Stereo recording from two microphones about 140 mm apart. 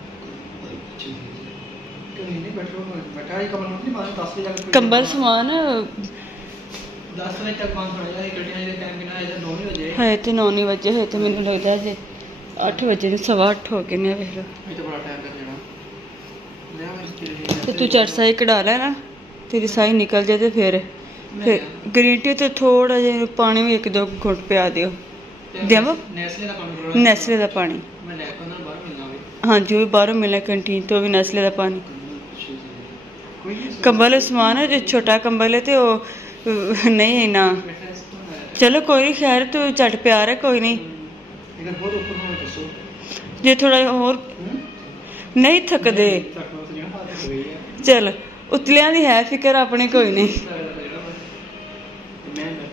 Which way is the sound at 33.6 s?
15° right (ahead or behind).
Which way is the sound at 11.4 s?
55° right (ahead or behind).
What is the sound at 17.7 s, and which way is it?
A woman's voice, 50° right (ahead or behind).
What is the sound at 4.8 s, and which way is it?
Speech, 35° right (ahead or behind).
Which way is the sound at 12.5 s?
65° right (ahead or behind).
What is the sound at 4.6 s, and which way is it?
Speech, 20° right (ahead or behind).